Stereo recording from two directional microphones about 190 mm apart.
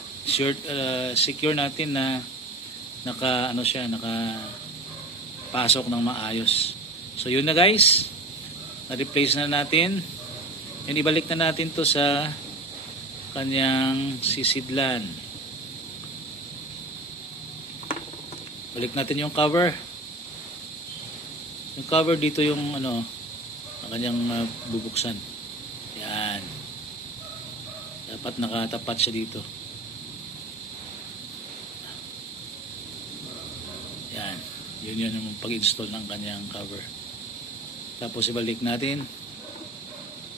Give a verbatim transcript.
sure, uh, secure natin na naka ano siya, naka pasok ng maayos. So yun na guys, na-replace na natin. And ibalik na natin to sa kanyang sisidlan. Balik natin yung cover. Yung cover dito yung ano, ang kanyang uh, bubuksan. Yan. Dapat nakatapat siya dito. Yan. Yun yun yung pag-install ng kanyang cover. Tapos ibalik natin.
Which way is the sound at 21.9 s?
30° left (ahead or behind).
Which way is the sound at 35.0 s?
30° left (ahead or behind).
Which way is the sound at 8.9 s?
30° left (ahead or behind).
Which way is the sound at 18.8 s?
30° left (ahead or behind).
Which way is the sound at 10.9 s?
30° left (ahead or behind).